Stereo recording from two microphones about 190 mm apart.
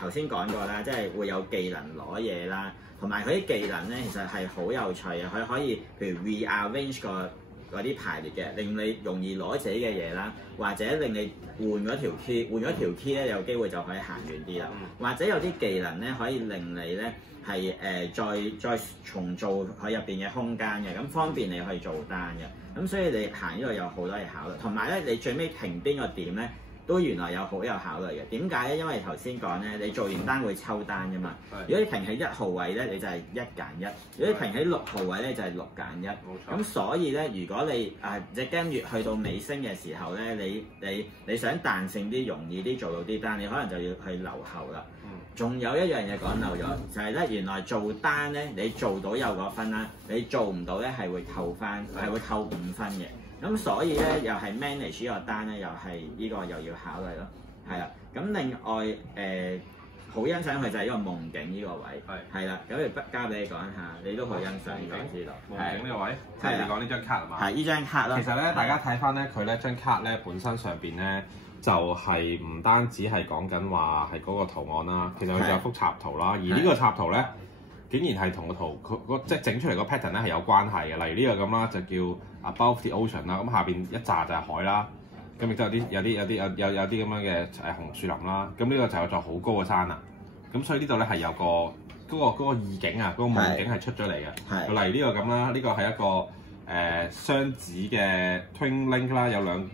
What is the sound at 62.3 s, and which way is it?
A man's voice, centre (ahead or behind).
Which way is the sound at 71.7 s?
40° left (ahead or behind).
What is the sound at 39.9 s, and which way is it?
Speech, centre (ahead or behind).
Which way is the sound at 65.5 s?
5° left (ahead or behind).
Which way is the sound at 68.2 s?
10° left (ahead or behind).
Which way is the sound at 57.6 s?
Centre (ahead or behind).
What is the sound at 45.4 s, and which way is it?
Speech, centre (ahead or behind).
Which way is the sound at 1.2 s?
Centre (ahead or behind).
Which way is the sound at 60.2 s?
Centre (ahead or behind).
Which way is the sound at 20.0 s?
Centre (ahead or behind).